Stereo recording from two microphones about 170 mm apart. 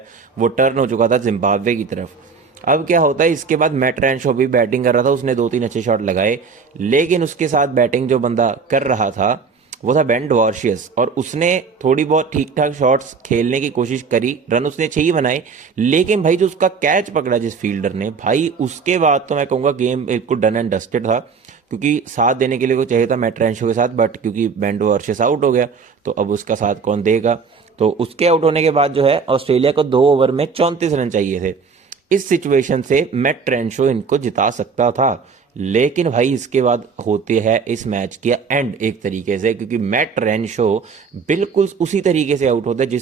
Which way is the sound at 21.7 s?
45° right (ahead or behind).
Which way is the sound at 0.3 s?
50° right (ahead or behind).